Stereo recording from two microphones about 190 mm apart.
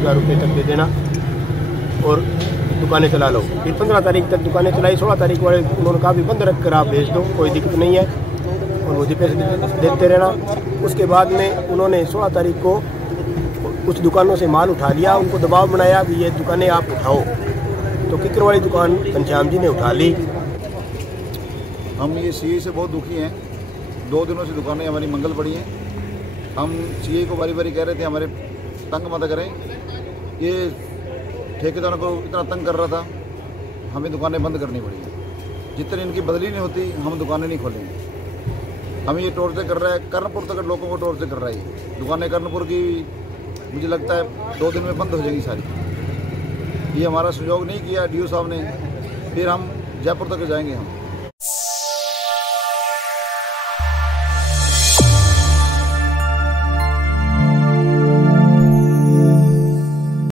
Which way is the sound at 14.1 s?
Centre (ahead or behind).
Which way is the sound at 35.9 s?
30° right (ahead or behind).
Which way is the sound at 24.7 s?
25° right (ahead or behind).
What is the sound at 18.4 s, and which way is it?
Speech, centre (ahead or behind).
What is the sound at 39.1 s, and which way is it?
A man's voice, 30° right (ahead or behind).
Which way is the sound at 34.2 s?
30° right (ahead or behind).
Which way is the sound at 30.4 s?
30° right (ahead or behind).